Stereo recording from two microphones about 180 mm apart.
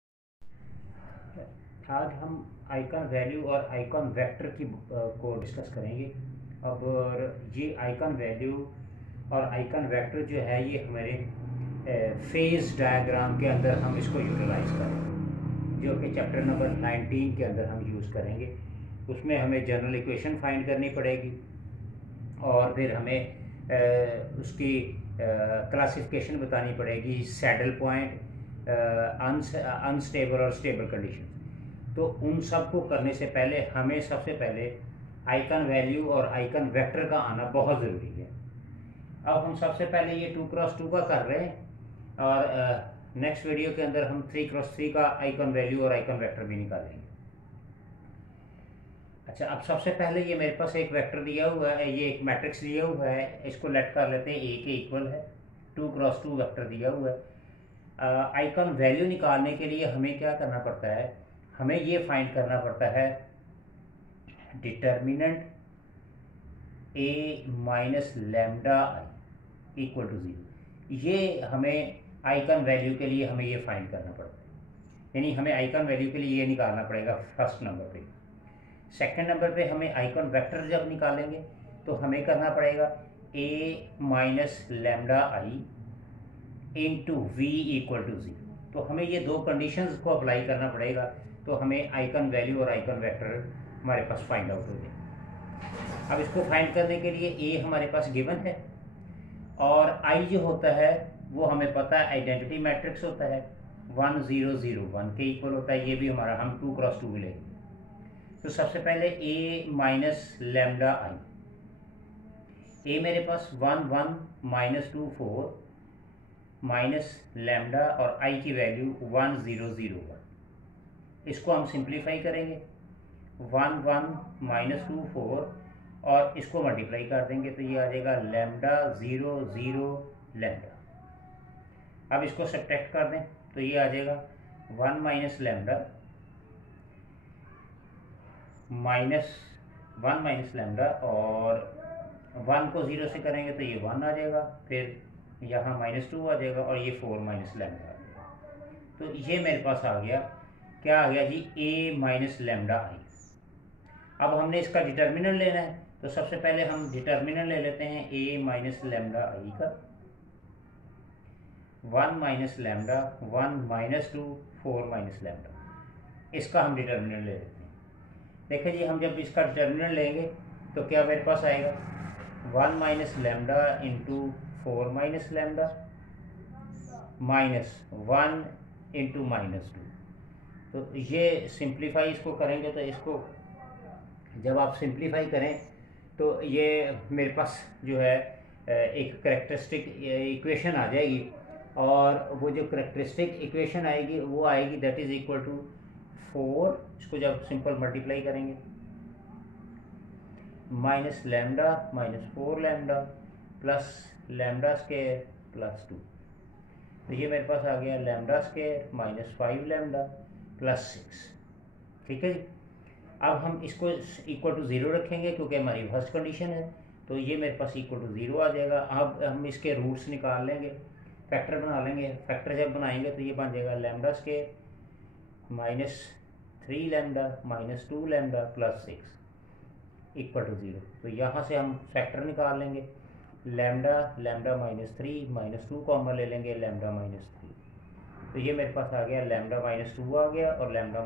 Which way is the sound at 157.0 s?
50° left (ahead or behind).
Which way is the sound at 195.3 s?
45° left (ahead or behind).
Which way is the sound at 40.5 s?
55° left (ahead or behind).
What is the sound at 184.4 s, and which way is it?
A man's voice, 60° left (ahead or behind).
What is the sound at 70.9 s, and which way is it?
Speech, 50° left (ahead or behind).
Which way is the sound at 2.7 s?
50° left (ahead or behind).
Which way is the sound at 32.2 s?
55° left (ahead or behind).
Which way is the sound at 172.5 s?
45° left (ahead or behind).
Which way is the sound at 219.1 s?
45° left (ahead or behind).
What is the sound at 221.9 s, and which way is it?
Speech, 50° left (ahead or behind).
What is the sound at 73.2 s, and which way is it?
A man's voice, 55° left (ahead or behind).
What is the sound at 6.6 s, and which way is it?
A man's voice, 55° left (ahead or behind).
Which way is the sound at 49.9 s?
60° left (ahead or behind).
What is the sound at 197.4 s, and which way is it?
A man's voice, 45° left (ahead or behind).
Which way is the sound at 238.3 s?
45° left (ahead or behind).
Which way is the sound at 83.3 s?
50° left (ahead or behind).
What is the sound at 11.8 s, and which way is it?
A man's voice, 50° left (ahead or behind).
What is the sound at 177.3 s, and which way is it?
A man's voice, 45° left (ahead or behind).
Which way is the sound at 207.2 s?
50° left (ahead or behind).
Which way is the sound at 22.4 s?
55° left (ahead or behind).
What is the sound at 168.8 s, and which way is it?
A man's voice, 40° left (ahead or behind).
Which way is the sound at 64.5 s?
50° left (ahead or behind).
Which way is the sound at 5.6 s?
45° left (ahead or behind).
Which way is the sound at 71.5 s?
50° left (ahead or behind).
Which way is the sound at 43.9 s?
55° left (ahead or behind).